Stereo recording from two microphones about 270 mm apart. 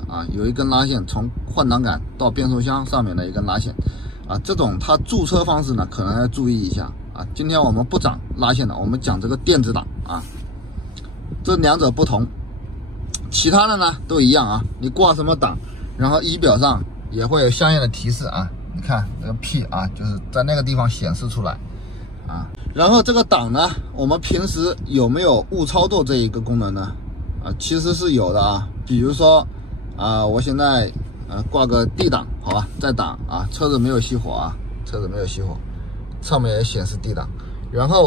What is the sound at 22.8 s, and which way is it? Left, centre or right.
Speech, right.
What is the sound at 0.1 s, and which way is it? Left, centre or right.
Speech, centre.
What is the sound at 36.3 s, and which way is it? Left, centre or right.
Speech, centre.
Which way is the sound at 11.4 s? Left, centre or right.
Centre.